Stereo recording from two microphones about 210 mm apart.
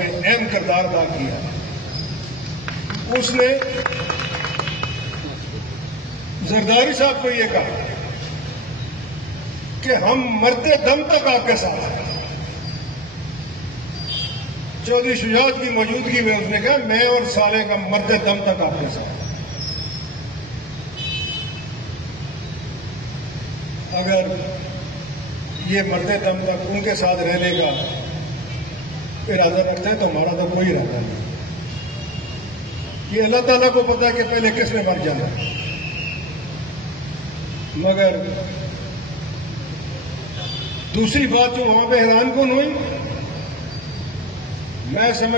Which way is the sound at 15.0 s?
40° right (ahead or behind).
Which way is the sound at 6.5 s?
40° right (ahead or behind).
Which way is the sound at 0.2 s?
45° right (ahead or behind).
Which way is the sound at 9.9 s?
45° right (ahead or behind).